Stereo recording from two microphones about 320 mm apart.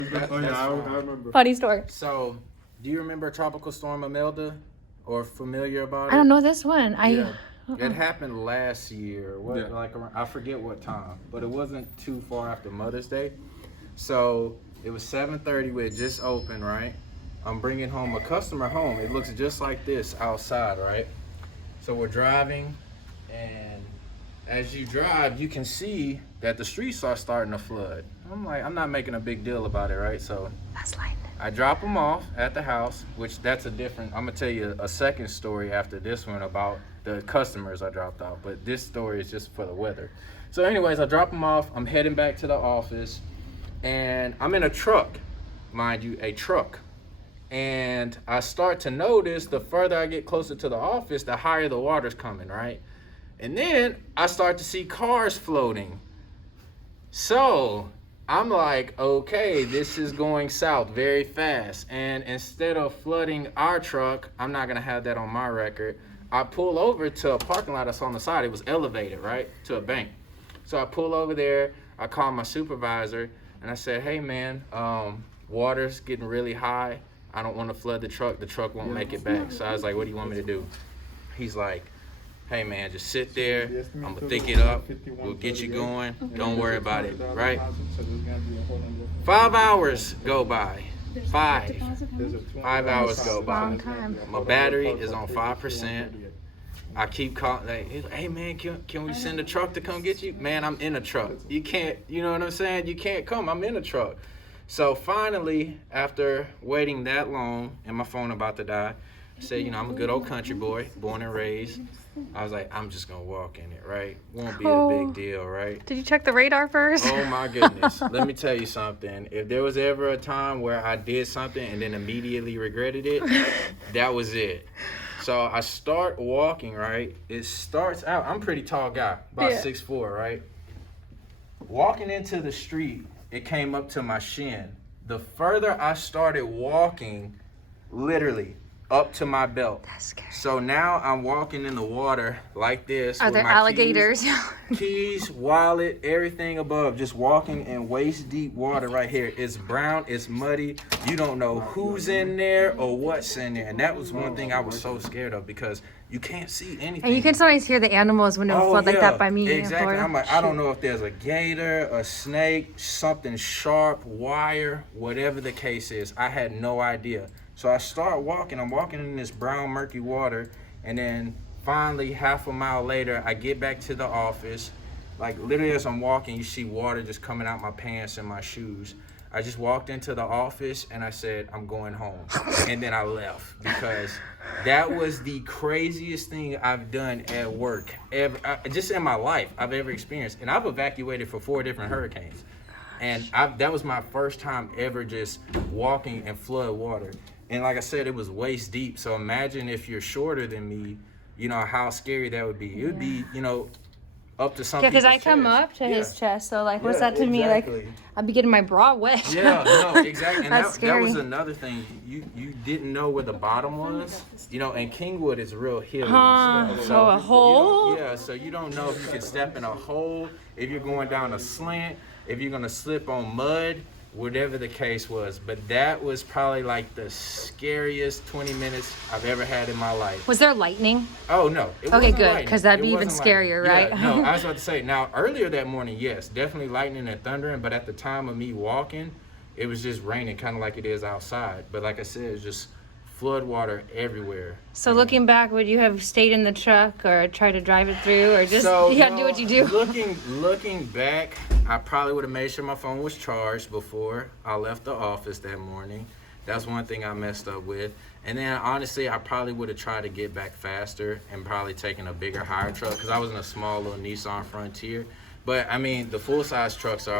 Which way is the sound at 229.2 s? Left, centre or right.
Centre.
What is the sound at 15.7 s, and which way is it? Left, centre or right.
A woman's voice, centre.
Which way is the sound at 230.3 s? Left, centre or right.
Centre.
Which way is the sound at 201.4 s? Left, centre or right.
Centre.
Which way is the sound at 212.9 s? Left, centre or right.
Centre.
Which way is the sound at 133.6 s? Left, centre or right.
Centre.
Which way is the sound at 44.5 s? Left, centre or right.
Centre.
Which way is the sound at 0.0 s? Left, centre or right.
Centre.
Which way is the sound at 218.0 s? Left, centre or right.
Centre.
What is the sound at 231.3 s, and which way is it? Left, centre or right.
Speech, centre.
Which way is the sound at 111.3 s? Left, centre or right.
Centre.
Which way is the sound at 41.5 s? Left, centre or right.
Centre.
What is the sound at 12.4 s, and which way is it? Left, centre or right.
A woman's voice, centre.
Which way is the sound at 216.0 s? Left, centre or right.
Right.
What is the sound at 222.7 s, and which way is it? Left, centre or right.
Speech, centre.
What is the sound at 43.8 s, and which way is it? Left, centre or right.
Speech, centre.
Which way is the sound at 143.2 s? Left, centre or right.
Centre.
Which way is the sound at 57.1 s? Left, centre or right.
Centre.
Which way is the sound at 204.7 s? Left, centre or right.
Centre.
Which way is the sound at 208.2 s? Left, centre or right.
Centre.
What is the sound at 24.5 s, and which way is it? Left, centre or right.
Speech, left.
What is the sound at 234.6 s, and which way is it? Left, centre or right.
Speech, centre.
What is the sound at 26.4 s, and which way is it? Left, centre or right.
Speech, centre.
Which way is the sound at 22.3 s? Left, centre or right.
Left.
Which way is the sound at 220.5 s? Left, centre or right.
Centre.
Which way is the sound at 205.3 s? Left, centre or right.
Right.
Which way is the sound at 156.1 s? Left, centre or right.
Centre.